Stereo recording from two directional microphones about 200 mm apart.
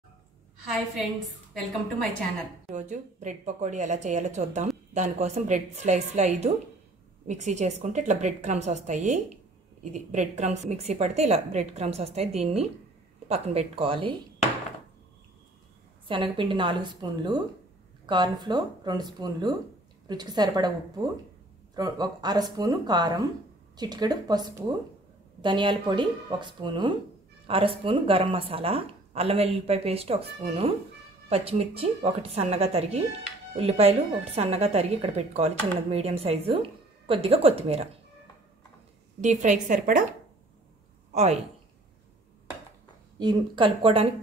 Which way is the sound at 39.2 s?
35° right (ahead or behind).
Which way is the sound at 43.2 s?
25° right (ahead or behind).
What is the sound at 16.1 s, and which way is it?
Speech, 25° right (ahead or behind).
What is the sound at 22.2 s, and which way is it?
A woman's voice, 20° right (ahead or behind).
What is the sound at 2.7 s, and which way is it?
A woman's voice, 35° right (ahead or behind).